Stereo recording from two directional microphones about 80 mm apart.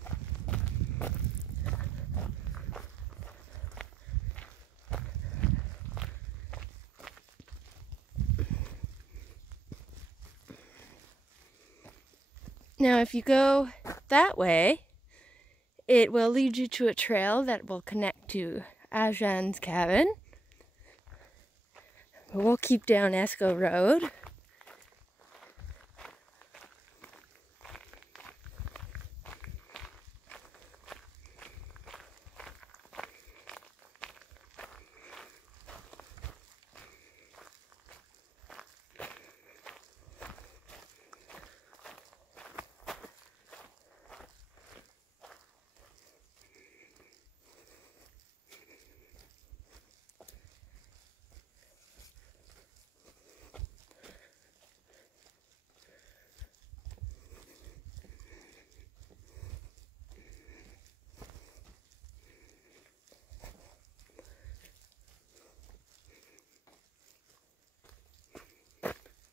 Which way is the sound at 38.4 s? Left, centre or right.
Centre.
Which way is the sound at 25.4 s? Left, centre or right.
Centre.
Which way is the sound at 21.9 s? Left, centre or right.
Left.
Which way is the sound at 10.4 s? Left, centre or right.
Left.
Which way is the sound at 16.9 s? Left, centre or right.
Centre.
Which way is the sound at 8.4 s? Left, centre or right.
Centre.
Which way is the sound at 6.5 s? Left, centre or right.
Centre.